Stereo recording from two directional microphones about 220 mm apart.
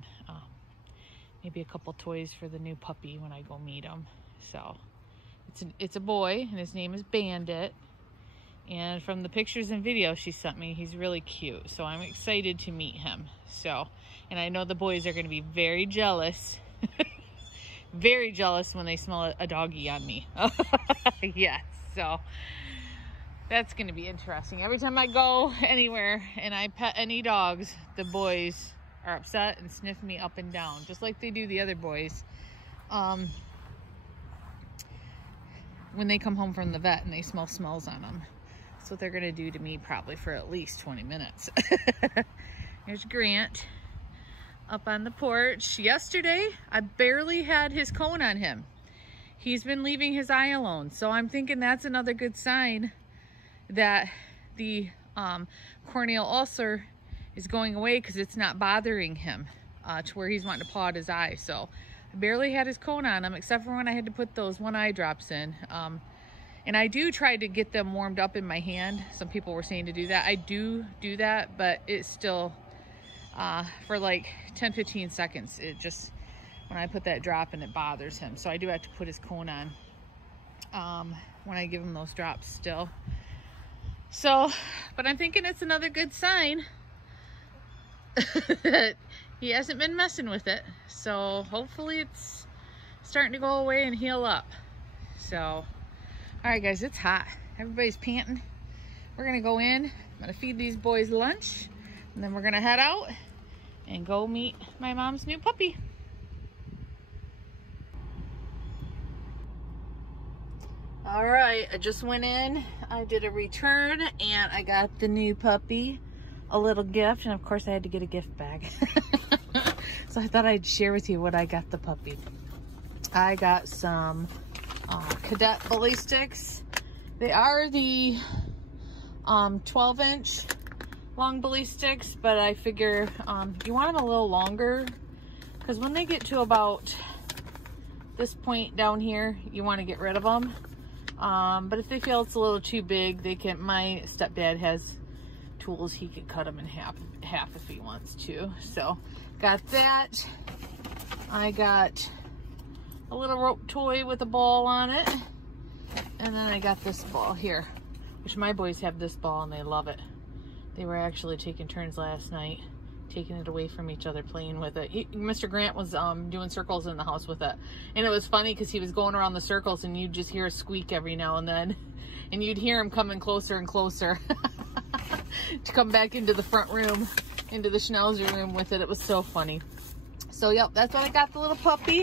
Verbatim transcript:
um, maybe a couple toys for the new puppy when I go meet him. So it's a, it's a boy, and his name is Bandit. And from the pictures and videos she sent me, he's really cute. So I'm excited to meet him. So, and I know the boys are going to be very jealous. Very jealous when they smell a doggy on me. Yes, so that's going to be interesting. Every time I go anywhere and I pet any dogs, the boys are upset and sniff me up and down, just like they do the other boys. Um, when they come home from the vet and they smell smells on them. That's what they're going to do to me probably for at least twenty minutes. There's Grant up on the porch. Yesterday, I barely had his cone on him. He's been leaving his eye alone. So I'm thinking that's another good sign that the um, corneal ulcer is going away, because it's not bothering him uh, to where he's wanting to paw at his eye. So I barely had his cone on him, except for when I had to put those one eye drops in. Um, and I do try to get them warmed up in my hand. Some people were saying to do that. I do do that, but it's still... Uh, for like ten fifteen seconds, it just, when I put that drop in, it bothers him. So I do have to put his cone on um, when I give him those drops still. So, but I'm thinking it's another good sign that he hasn't been messing with it. So hopefully it's starting to go away and heal up. So, all right guys, it's hot. Everybody's panting. We're gonna go in. I'm gonna feed these boys lunch. And then we're gonna head out and go meet my mom's new puppy. All right, I just went in, I did a return, and I got the new puppy a little gift. And of course I had to get a gift bag. So I thought I'd share with you what I got the puppy. I got some uh, Cadet Ballistics. They are the um, twelve inch long ballistics, but I figure um, you want them a little longer, because when they get to about this point down here, you want to get rid of them. Um, but if they feel it's a little too big, they can. My stepdad has tools; he could cut them in half, half if he wants to. So, got that. I got a little rope toy with a ball on it, and then I got this ball here, which my boys have this ball and they love it. They were actually taking turns last night, taking it away from each other, playing with it. He, Mister Grant was um, doing circles in the house with it. And it was funny because he was going around the circles and you'd just hear a squeak every now and then. And you'd hear him coming closer and closer to come back into the front room, into the Schnauzer room with it. It was so funny. So, yep, that's what I got the little puppy.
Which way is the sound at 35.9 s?
15° right (ahead or behind).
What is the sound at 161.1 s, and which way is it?
Speech, 5° right (ahead or behind).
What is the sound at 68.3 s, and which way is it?
Speech, 5° right (ahead or behind).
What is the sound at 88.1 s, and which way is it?
Speech, centre (ahead or behind).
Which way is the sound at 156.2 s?
40° right (ahead or behind).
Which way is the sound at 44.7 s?
5° right (ahead or behind).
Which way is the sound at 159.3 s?
10° right (ahead or behind).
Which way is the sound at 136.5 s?
10° right (ahead or behind).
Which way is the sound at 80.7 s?
15° right (ahead or behind).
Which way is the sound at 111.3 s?
10° right (ahead or behind).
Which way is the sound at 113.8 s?
5° right (ahead or behind).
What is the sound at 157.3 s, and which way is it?
Speech, 15° right (ahead or behind).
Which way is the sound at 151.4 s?
15° right (ahead or behind).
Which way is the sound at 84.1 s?
5° right (ahead or behind).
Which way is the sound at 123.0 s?
15° right (ahead or behind).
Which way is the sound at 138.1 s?
10° right (ahead or behind).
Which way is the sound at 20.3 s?
5° left (ahead or behind).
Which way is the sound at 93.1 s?
5° right (ahead or behind).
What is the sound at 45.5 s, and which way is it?
Speech, 10° right (ahead or behind).